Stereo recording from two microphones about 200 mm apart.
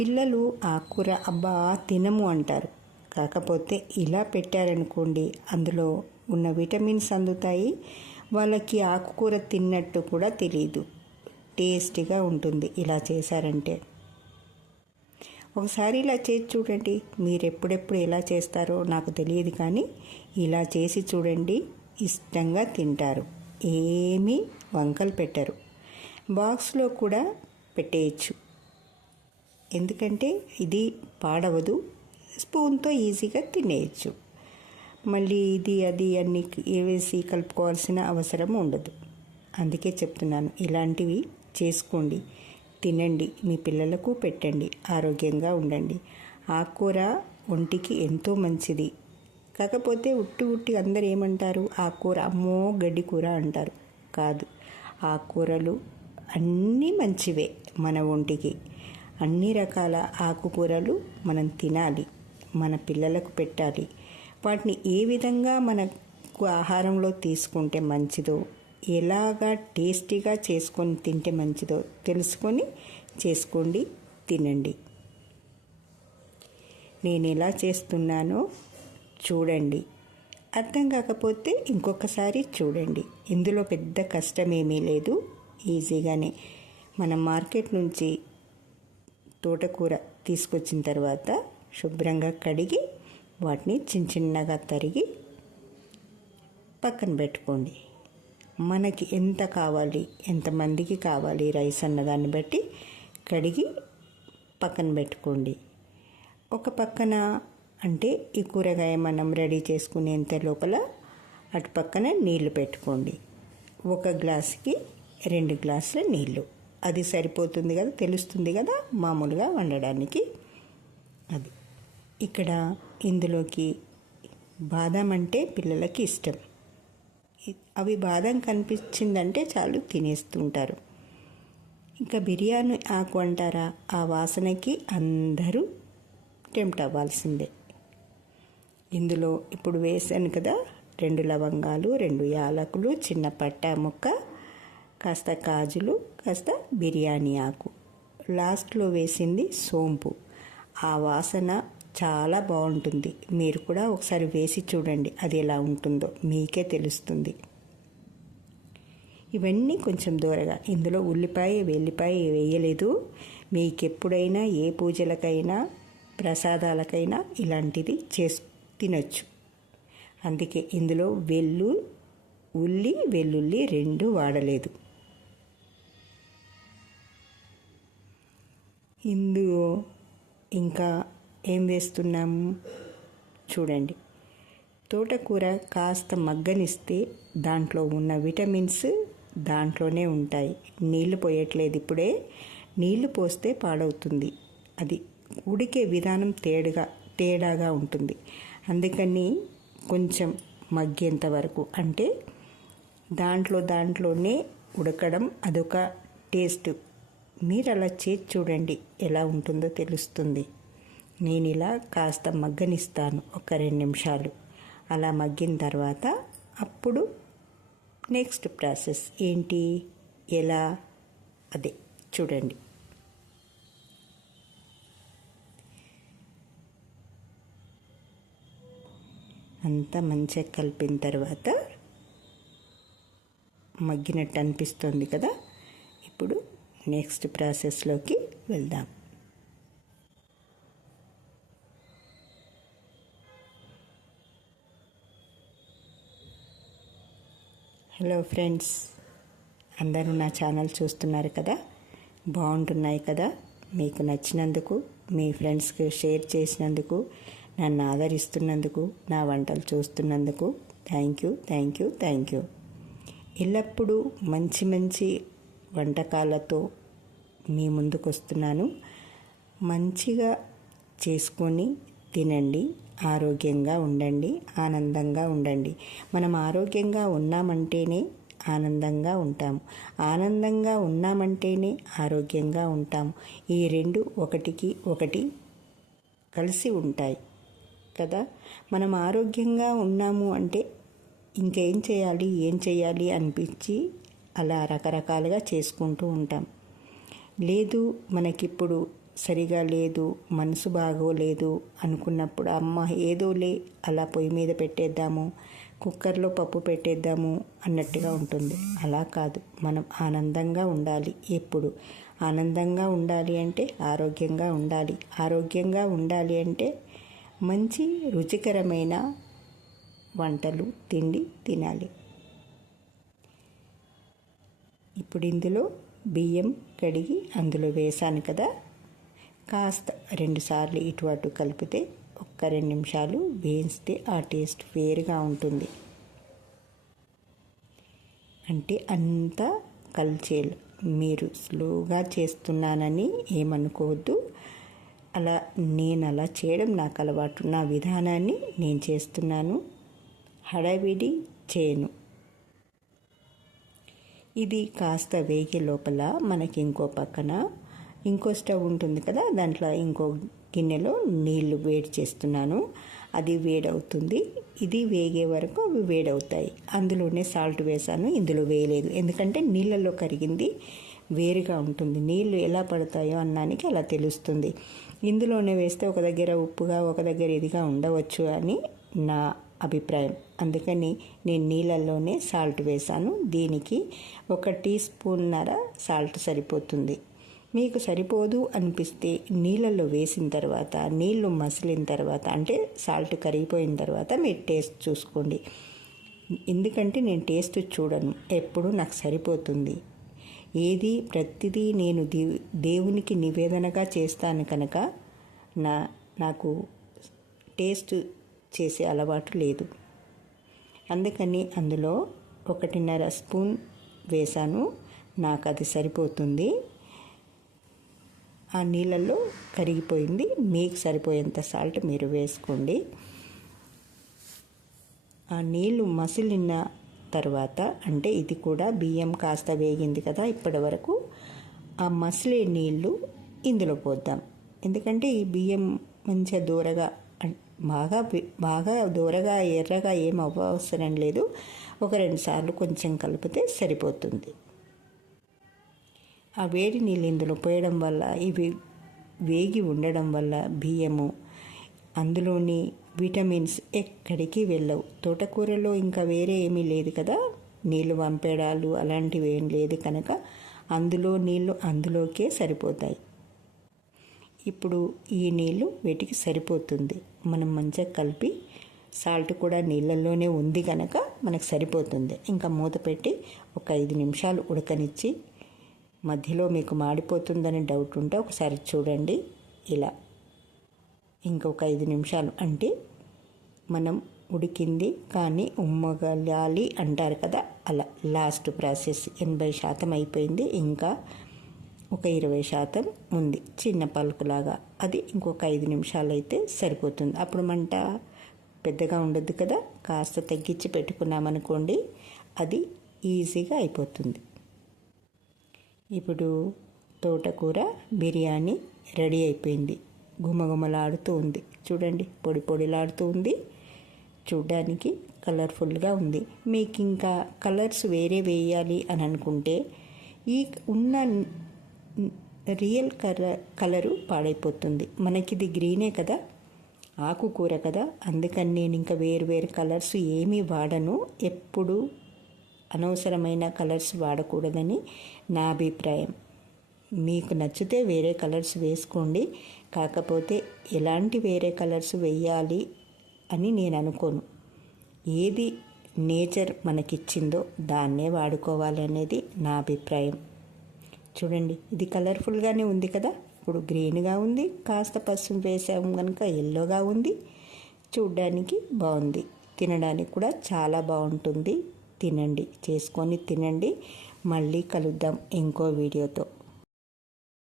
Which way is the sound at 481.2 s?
35° right (ahead or behind).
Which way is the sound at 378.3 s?
35° right (ahead or behind).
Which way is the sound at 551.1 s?
30° right (ahead or behind).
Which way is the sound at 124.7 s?
45° right (ahead or behind).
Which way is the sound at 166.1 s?
45° right (ahead or behind).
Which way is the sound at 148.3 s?
40° right (ahead or behind).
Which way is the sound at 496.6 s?
35° right (ahead or behind).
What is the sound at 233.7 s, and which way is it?
Speech, 40° right (ahead or behind).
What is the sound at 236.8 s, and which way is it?
Speech, 45° right (ahead or behind).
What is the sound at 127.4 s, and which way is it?
Speech, 40° right (ahead or behind).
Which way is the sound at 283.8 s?
40° right (ahead or behind).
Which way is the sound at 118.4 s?
40° right (ahead or behind).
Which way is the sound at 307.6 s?
40° right (ahead or behind).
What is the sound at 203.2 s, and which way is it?
A woman's voice, 45° right (ahead or behind).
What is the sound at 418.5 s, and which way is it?
Speech, 40° right (ahead or behind).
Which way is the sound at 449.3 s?
40° right (ahead or behind).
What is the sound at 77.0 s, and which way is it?
Speech, 45° right (ahead or behind).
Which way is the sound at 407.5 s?
40° right (ahead or behind).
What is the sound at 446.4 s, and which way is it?
A woman's voice, 35° right (ahead or behind).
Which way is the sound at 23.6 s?
45° right (ahead or behind).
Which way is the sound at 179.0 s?
45° right (ahead or behind).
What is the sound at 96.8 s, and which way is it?
A woman's voice, 40° right (ahead or behind).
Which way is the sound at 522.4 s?
35° right (ahead or behind).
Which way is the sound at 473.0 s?
35° right (ahead or behind).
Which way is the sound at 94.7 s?
40° right (ahead or behind).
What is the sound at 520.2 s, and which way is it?
Speech, 40° right (ahead or behind).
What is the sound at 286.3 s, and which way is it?
Speech, 40° right (ahead or behind).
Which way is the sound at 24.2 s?
40° right (ahead or behind).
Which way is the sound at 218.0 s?
45° right (ahead or behind).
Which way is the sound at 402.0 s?
40° right (ahead or behind).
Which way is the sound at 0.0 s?
35° right (ahead or behind).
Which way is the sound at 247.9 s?
45° right (ahead or behind).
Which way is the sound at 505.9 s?
40° right (ahead or behind).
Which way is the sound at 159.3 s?
40° right (ahead or behind).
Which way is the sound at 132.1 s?
40° right (ahead or behind).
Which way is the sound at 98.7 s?
45° right (ahead or behind).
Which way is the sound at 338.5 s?
40° right (ahead or behind).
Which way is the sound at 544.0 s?
35° right (ahead or behind).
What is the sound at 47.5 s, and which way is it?
Speech, 40° right (ahead or behind).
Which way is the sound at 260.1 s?
40° right (ahead or behind).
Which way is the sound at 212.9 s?
45° right (ahead or behind).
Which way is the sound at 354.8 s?
40° right (ahead or behind).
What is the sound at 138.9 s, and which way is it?
Speech, 45° right (ahead or behind).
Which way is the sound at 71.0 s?
40° right (ahead or behind).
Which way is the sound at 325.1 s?
40° right (ahead or behind).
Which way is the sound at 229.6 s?
45° right (ahead or behind).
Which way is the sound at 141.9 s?
40° right (ahead or behind).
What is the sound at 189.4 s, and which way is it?
A woman's voice, 45° right (ahead or behind).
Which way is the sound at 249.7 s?
40° right (ahead or behind).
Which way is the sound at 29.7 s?
40° right (ahead or behind).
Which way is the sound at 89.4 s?
45° right (ahead or behind).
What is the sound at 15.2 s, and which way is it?
Speech, 35° right (ahead or behind).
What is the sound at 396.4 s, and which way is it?
A woman's voice, 40° right (ahead or behind).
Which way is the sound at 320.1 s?
40° right (ahead or behind).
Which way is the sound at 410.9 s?
35° right (ahead or behind).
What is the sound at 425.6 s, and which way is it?
A woman's voice, 35° right (ahead or behind).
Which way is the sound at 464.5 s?
40° right (ahead or behind).